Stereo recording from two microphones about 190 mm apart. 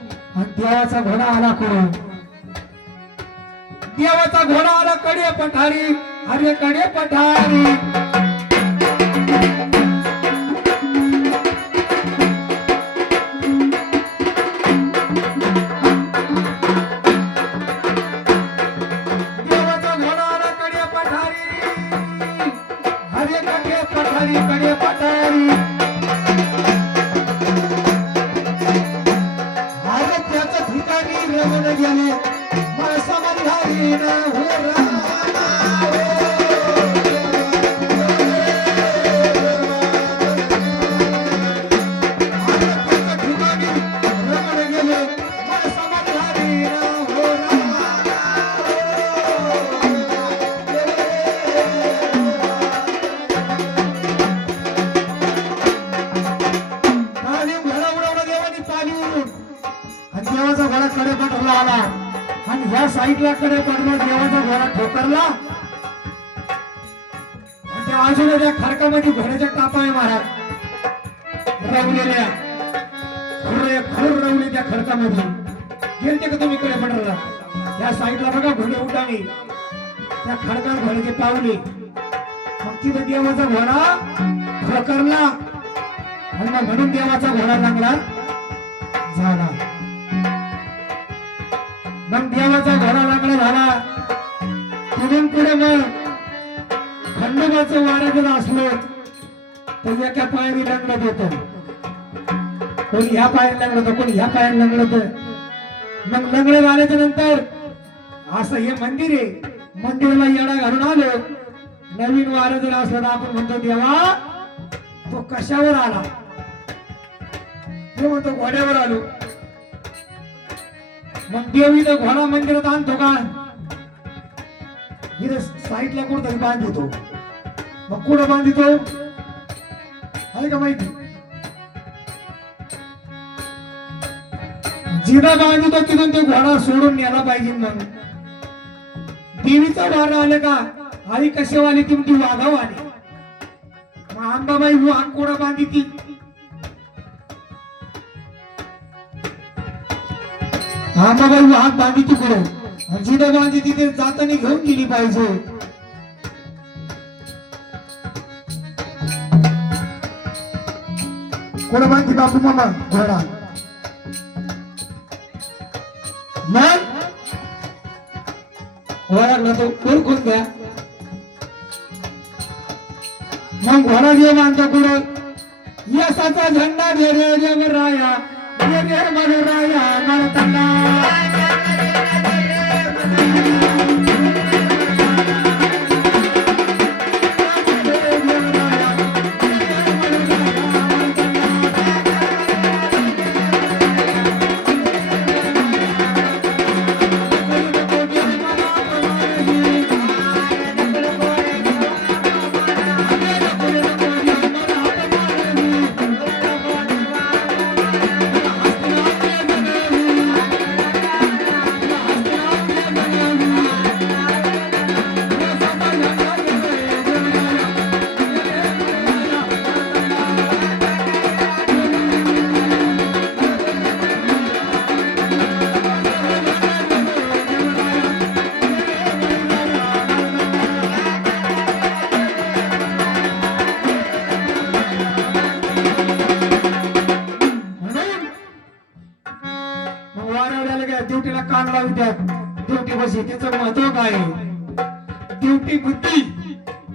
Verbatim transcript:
आणि देवाचा घोडा आला कडे देवाचा घोडा आला कडे पठारी अरे कडे पठारी देवाचा घोडा आला कडे पठारी अरे कडे पठारी कडे पठारी अरे त्याच्या ठिकाणी रमण गेले मला समजणारी ना हो देवाचा घोडा कडे पठारला आला आणि ह्या साईडला कडे पडला देवाचा घोडा ठोकरला आणि त्या आजूला त्या खडकामध्ये घोड्याच्या टापा आहे महाराज रवलेल्या खुर्रे खुर रवले त्या खडकामध्ये गेलते का तुम्ही कडे पठारला ह्या साईडला बघा घोडे उठाने त्या खडकात घोड्याचे पावले मग तिथं देवाचा घोडा ठोकरला आणि मग म्हणून देवाचा घोडा लागला झाला मग देवाचा घोडा लागला झाला तिथून पुढे मग खंडोबाचं वारा जर असलं तर एका पायाने लंगडत होतं कोणी ह्या पायाने लंगडत होतं कोणी ह्या पायाने लंगडत होतं मग लंगडत आल्याच्या नंतर असं हे मंदिर आहे मंदिराला येडा घालून आलो नवीन वारा जर असलं तर आपण म्हणतो देवा तो कशावर आला तो म्हणतो घोड्यावर आलो मग देव इथं घोडा मंदिरात आणतो का इथं साईडला कुठतरी बांधतो मग कुठं बांधतो आहे का माहिती जिथं बांधतो तिथून तो घोडा सोडून नेला पाहिजे मग देवीचा वारा आले का आई कशेवाली तुमची वाघाव आली मग अंबाबाई वाघ कोणा बांधी ती अंबाबाई वाघ बांधी ती कुठं जिथं बांधी तिथे जाताना घेऊन गेली पाहिजे कोणा बांधी बापू मामा घोडा मग ओळखला तो ओळखून द्या मग घोडा जे बांधतो कुठं यशाचा झेंडा दे रे देवराया दे रे मनोराया नरतला ड्युटीला कान लावतात ड्युटी बसी त्याचं महत्व काय ड्युटी बुद्धी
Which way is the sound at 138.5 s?
35° left (ahead or behind).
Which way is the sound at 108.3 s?
35° left (ahead or behind).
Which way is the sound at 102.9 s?
35° left (ahead or behind).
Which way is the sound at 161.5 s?
15° left (ahead or behind).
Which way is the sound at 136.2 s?
35° left (ahead or behind).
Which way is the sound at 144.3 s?
40° left (ahead or behind).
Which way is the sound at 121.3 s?
35° left (ahead or behind).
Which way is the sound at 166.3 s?
40° left (ahead or behind).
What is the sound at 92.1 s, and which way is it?
A man's voice, 35° left (ahead or behind).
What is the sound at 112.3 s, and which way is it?
Speech, 35° left (ahead or behind).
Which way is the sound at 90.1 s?
35° left (ahead or behind).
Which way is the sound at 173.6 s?
35° left (ahead or behind).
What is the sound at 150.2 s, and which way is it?
Music, 30° left (ahead or behind).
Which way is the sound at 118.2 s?
35° left (ahead or behind).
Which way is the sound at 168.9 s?
30° left (ahead or behind).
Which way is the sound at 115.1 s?
35° left (ahead or behind).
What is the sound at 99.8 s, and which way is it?
A man's voice, 35° left (ahead or behind).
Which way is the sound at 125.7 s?
50° left (ahead or behind).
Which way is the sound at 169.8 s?
30° left (ahead or behind).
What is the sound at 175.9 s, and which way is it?
A man's voice, 30° left (ahead or behind).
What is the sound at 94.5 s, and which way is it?
Music, 35° left (ahead or behind).